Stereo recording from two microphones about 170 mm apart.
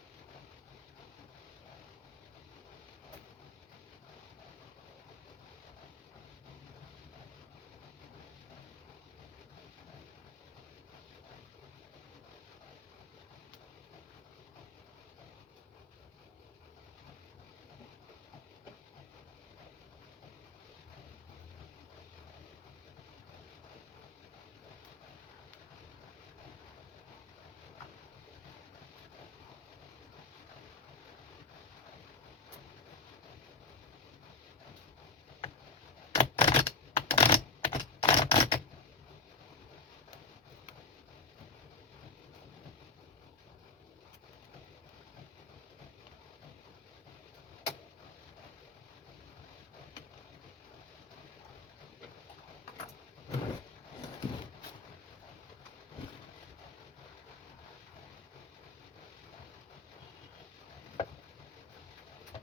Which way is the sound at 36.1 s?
30° left (ahead or behind).